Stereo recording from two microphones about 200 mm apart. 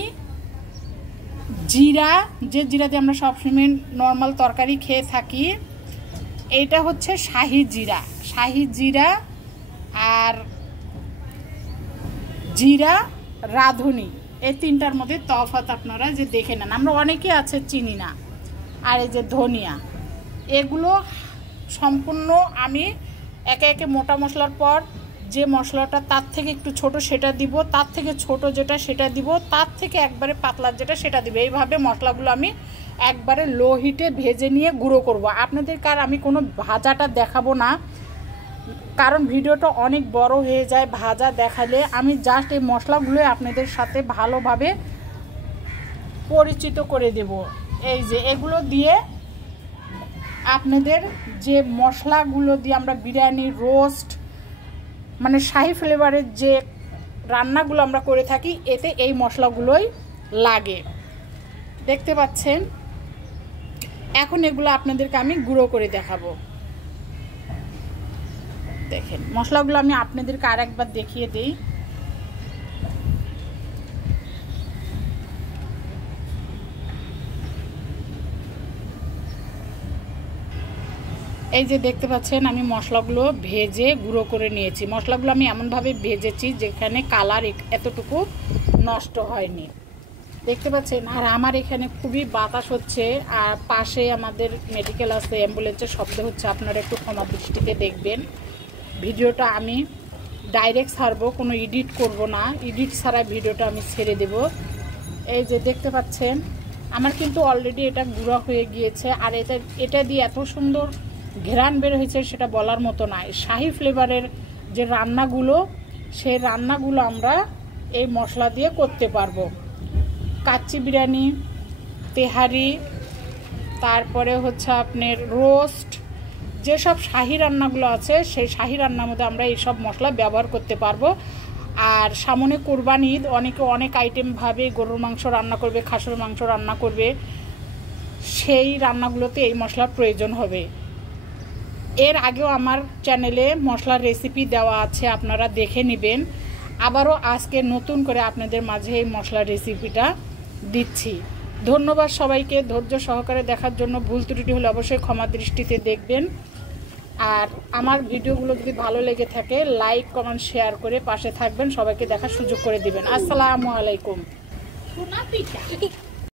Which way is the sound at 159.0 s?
25° left (ahead or behind).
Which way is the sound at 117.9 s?
15° right (ahead or behind).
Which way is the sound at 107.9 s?
10° right (ahead or behind).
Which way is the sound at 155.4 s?
25° left (ahead or behind).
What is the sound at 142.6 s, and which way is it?
Speech, 10° right (ahead or behind).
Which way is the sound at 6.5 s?
15° right (ahead or behind).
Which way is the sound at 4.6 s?
20° left (ahead or behind).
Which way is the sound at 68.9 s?
15° right (ahead or behind).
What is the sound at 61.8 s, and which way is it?
A woman's voice, 25° right (ahead or behind).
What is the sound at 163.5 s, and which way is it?
Speech, 15° right (ahead or behind).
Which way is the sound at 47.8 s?
10° right (ahead or behind).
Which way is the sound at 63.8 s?
30° right (ahead or behind).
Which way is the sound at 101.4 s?
10° right (ahead or behind).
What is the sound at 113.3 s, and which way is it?
A woman's voice, 25° left (ahead or behind).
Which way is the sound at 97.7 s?
25° left (ahead or behind).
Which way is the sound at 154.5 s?
10° right (ahead or behind).